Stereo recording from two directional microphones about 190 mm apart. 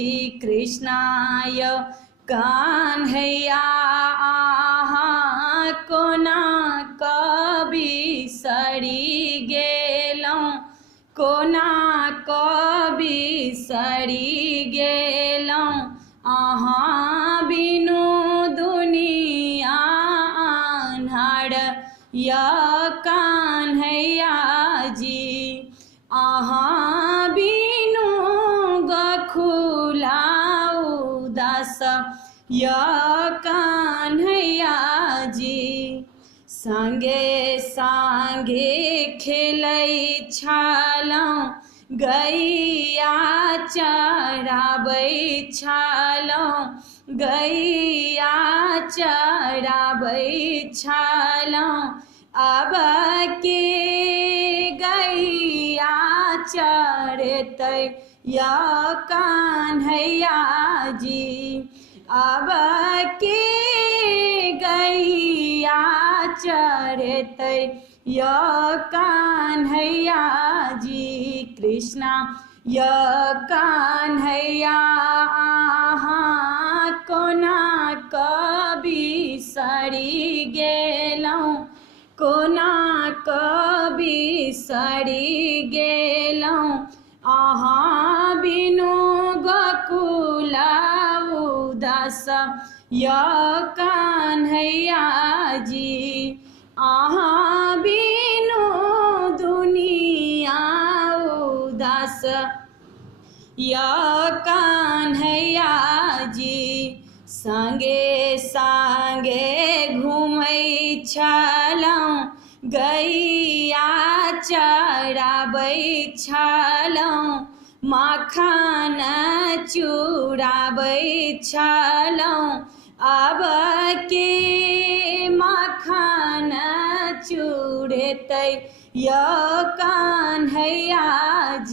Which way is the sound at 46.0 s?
5° right (ahead or behind).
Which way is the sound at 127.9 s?
5° right (ahead or behind).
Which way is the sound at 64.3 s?
5° right (ahead or behind).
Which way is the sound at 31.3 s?
55° right (ahead or behind).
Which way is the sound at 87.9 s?
5° right (ahead or behind).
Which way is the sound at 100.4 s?
10° right (ahead or behind).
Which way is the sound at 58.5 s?
10° right (ahead or behind).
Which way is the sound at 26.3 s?
15° right (ahead or behind).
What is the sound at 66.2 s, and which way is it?
Music, 5° right (ahead or behind).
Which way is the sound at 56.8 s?
5° right (ahead or behind).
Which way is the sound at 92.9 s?
10° right (ahead or behind).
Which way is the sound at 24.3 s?
55° right (ahead or behind).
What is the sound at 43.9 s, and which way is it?
Music, 5° right (ahead or behind).